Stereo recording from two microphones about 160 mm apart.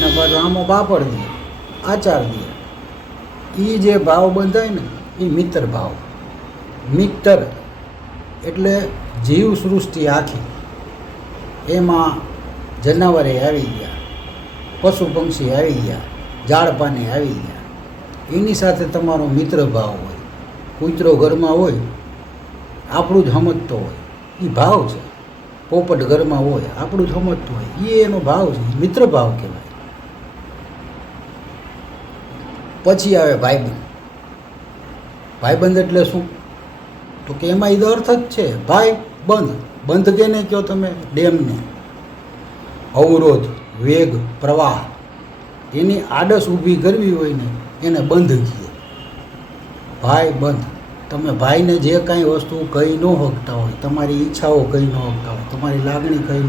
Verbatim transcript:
પાછો આમાં પાપડ દે, આચાર દે. એ જે ભાવ બંધાય ને એ મિત્ર ભાવ. મિત્ર એટલે જીવ સૃષ્ટિ આખી, એમાં જનાવરે આવી ગયા, પશુ પંક્ષી આવી ગયા, ઝાડપાને આવી ગયા. એની સાથે તમારો મિત્ર ભાવ હોય. કૂતરો ઘરમાં હોય આપણું જ સમજતો હોય, એ ભાવ છે. પોપટ ઘરમાં હોય આપણું જ સમજતું હોય, એ એનો ભાવ છે, મિત્ર ભાવ કહેવાય. પછી આવે ભાઈબંધ. ભાઈબંધ એટલે શું? તો કે એમાં એ અર્થ જ છે ભાઈ બંધ. બંધ કેને કહો તમે? ડેમને. અવરોધ, વેગ, પ્રવાહ, એની આડસ ઊભી કરવી હોય ને એને બંધ કહે. ભાઈ બંધ. તમે ભાઈને જે કાંઈ વસ્તુ કહી ન શકતા હોય, તમારી ઈચ્છાઓ કહી ન શકતા હોય, તમારી લાગણી કહી ન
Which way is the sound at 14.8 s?
20° left (ahead or behind).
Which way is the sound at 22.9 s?
20° left (ahead or behind).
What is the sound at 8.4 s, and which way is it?
Speech, 20° left (ahead or behind).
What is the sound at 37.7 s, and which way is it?
Speech, 20° left (ahead or behind).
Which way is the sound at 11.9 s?
20° left (ahead or behind).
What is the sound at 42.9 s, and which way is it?
A man's voice, 20° left (ahead or behind).